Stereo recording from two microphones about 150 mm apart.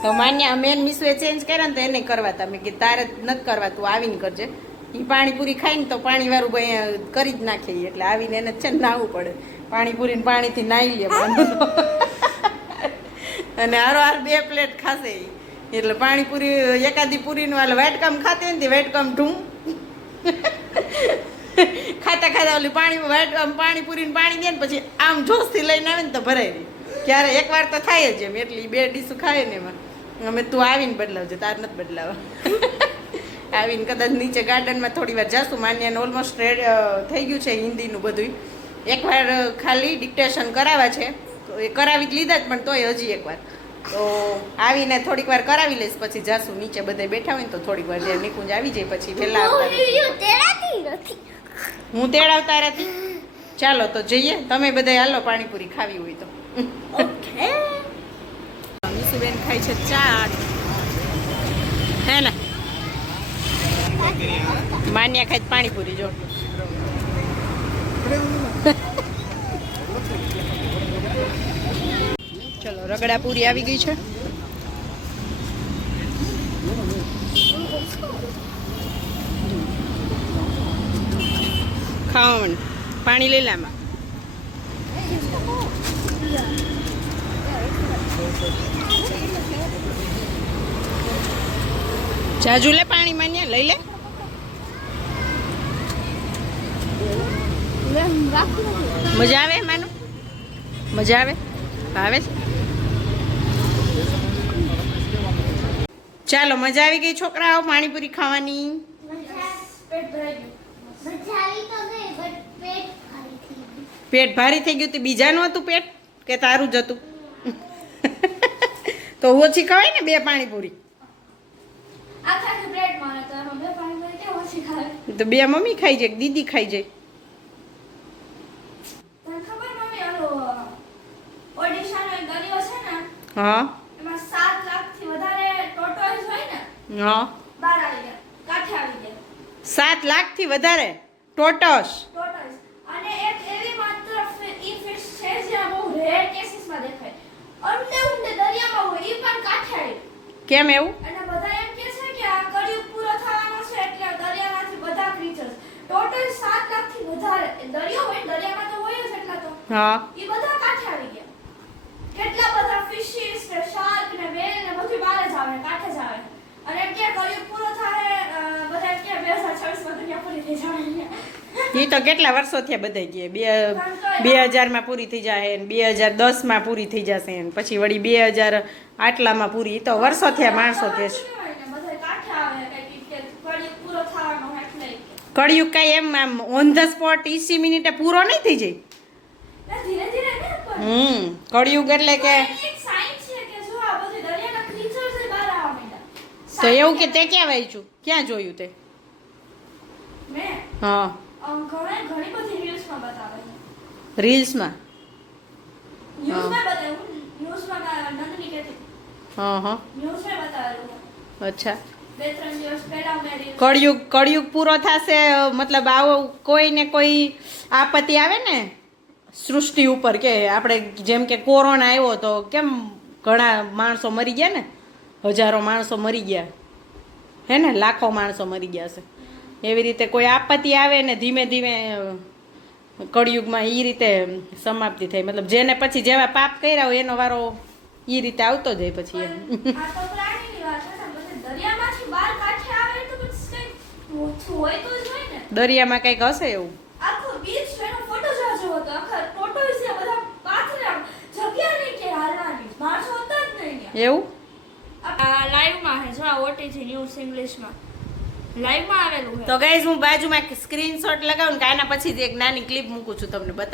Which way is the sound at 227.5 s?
30° right (ahead or behind).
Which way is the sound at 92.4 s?
40° right (ahead or behind).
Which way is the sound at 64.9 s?
10° right (ahead or behind).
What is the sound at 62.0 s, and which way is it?
Speech, centre (ahead or behind).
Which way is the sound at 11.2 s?
10° left (ahead or behind).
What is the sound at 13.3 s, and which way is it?
A woman's voice, 10° right (ahead or behind).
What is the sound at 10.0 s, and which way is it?
A woman's voice, 5° left (ahead or behind).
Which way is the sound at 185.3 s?
15° right (ahead or behind).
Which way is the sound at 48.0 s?
10° right (ahead or behind).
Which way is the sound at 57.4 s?
25° right (ahead or behind).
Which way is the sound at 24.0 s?
Centre (ahead or behind).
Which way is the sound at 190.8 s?
30° right (ahead or behind).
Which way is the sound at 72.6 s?
5° right (ahead or behind).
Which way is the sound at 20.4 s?
15° left (ahead or behind).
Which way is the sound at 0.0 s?
Centre (ahead or behind).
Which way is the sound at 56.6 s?
10° right (ahead or behind).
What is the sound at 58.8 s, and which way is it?
Speech, 15° left (ahead or behind).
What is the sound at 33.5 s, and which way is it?
A woman's voice, 10° right (ahead or behind).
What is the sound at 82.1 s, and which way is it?
Speech, 50° right (ahead or behind).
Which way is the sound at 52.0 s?
5° right (ahead or behind).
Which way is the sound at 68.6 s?
25° right (ahead or behind).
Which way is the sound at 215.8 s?
25° right (ahead or behind).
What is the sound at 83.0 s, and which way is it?
Speech, 35° right (ahead or behind).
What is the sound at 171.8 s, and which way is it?
A woman's voice, 10° right (ahead or behind).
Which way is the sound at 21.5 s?
5° left (ahead or behind).